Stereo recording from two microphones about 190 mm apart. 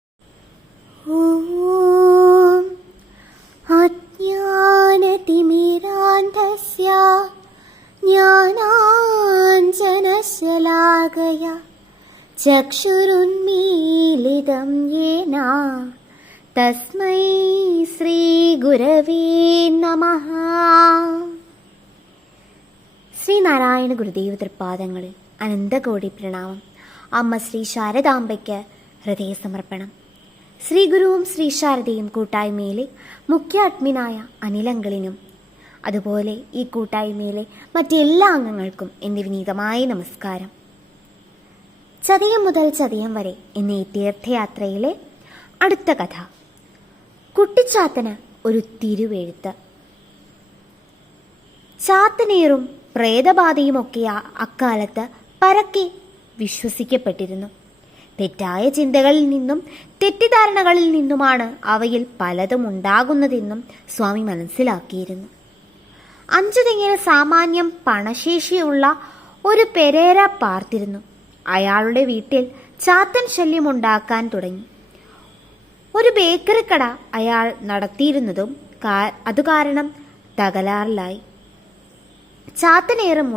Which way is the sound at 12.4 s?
20° right (ahead or behind).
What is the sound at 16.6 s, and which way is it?
Child singing, 10° right (ahead or behind).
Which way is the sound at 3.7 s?
10° right (ahead or behind).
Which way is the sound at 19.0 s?
Centre (ahead or behind).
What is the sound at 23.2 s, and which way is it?
A woman's voice, 10° right (ahead or behind).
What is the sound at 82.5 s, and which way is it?
A woman's voice, centre (ahead or behind).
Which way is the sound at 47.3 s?
10° right (ahead or behind).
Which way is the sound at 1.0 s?
10° right (ahead or behind).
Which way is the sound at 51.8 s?
Centre (ahead or behind).